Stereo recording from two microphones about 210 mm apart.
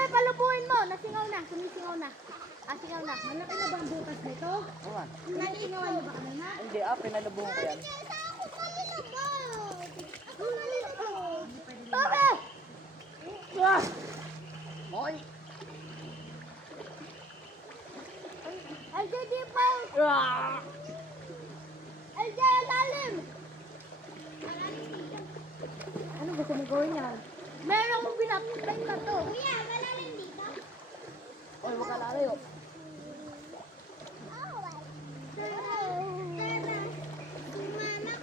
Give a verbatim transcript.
Palubuin mo, nasingaw na, sumisingaw na. Ah, singaw na. Malaki na ba ang butas nito? Oo. Nanisingawan mo ba ka na? Hindi, ah, pinalubuhan ko yan. Okay! Ah! Moy! L J, di pa! Ah! L J, alalim! Ano gusto mo gawin yan? Meron akong pinapitay na to. Kuya, malalim dito. Oy, huwag ka lalayo.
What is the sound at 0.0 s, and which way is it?
Children playing, 10° right (ahead or behind).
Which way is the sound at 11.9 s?
10° right (ahead or behind).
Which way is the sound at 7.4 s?
15° right (ahead or behind).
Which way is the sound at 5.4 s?
20° right (ahead or behind).